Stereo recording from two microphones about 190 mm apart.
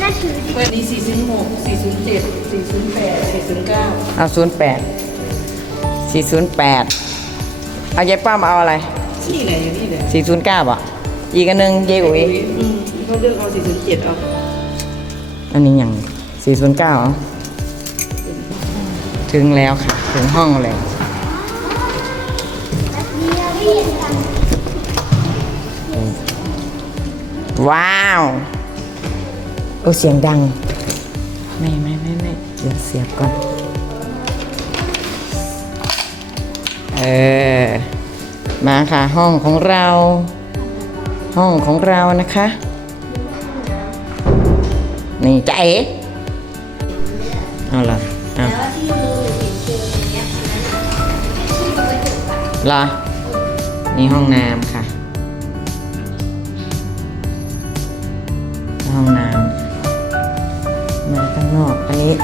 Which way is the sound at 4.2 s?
10° left (ahead or behind).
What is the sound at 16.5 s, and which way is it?
Speech, 15° left (ahead or behind).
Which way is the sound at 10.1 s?
5° left (ahead or behind).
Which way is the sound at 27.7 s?
Centre (ahead or behind).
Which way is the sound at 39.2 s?
20° left (ahead or behind).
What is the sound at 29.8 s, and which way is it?
A woman's voice, 20° left (ahead or behind).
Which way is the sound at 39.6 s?
10° left (ahead or behind).